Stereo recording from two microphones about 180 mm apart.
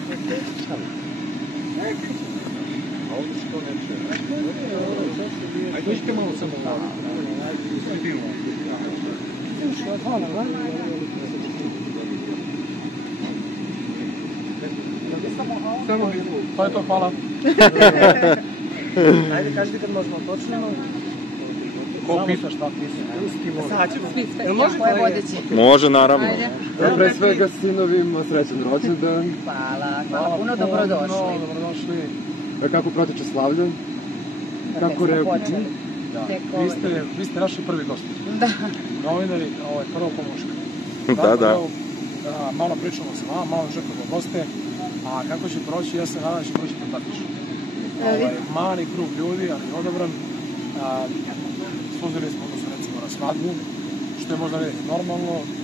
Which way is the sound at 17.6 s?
30° left (ahead or behind).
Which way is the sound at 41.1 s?
20° left (ahead or behind).